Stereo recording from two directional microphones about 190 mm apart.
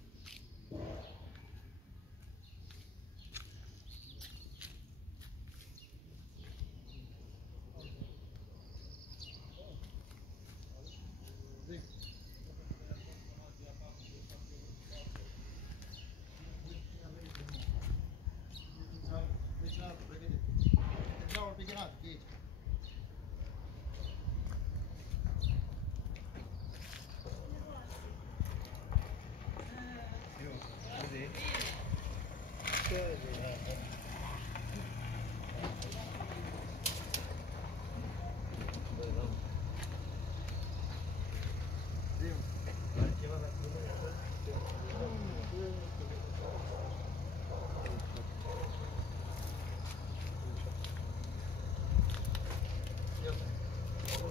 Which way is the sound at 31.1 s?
55° left (ahead or behind).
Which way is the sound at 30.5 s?
40° left (ahead or behind).